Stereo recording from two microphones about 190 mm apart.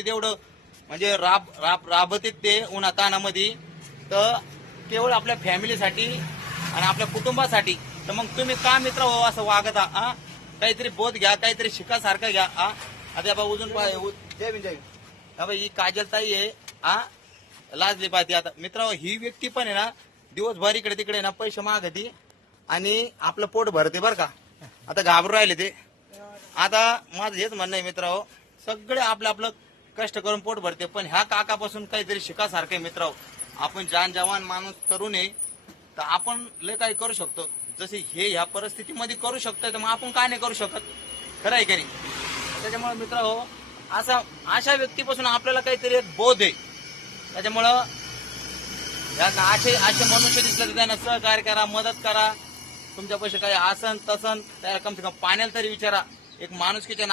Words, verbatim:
तेवढं म्हणजे राब राब राबतीत ते उन्हातानामध्ये, तर केवळ आपल्या फॅमिलीसाठी आणि आपल्या कुटुंबासाठी. तर मग तुम्ही का मित्र हो असं वागता? हा काहीतरी बोध घ्या, काहीतरी शिकासारखं घ्या. हा आता बा उजून जय विजय बाबा ही काजलताई आहे, हा लाजली पाहते. आता मित्र ही व्यक्ती पण आहे ना दिवसभर इकडे तिकडे ना पैसे मागती आणि आपलं पोट भरते बरं का. आता घाबरून राहिले ते. आता माझं हेच म्हणणं आहे मित्र हो, सगळे आपलं आपलं कष्ट करून पोट भरते, पण ह्या काकापासून काहीतरी शिकासारखं आहे मित्र. आपण जान जवान माणूस तरुण आहे, तर आपण लय काही करू शकतो. जसे हे ह्या परिस्थितीमध्ये करू शकतोय, तर मग आपण का नाही करू शकत? खरं आहे की नाही? त्याच्यामुळे मित्र हो असा अशा व्यक्तीपासून आपल्याला काहीतरी एक बोध आहे. त्याच्यामुळं असे असे मनुष्य दिसले तर त्यांना सहकार्य करा, मदत करा. तुमच्या पैसे काही आसन तसन त्याला कम से कम पाण्याला तरी विचारा. एक माणुसकीच्या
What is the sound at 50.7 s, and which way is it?
A man's voice, 5° left (ahead or behind).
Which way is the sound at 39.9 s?
Centre (ahead or behind).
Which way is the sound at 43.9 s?
10° left (ahead or behind).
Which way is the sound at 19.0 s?
Centre (ahead or behind).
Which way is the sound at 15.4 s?
10° left (ahead or behind).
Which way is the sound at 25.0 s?
Centre (ahead or behind).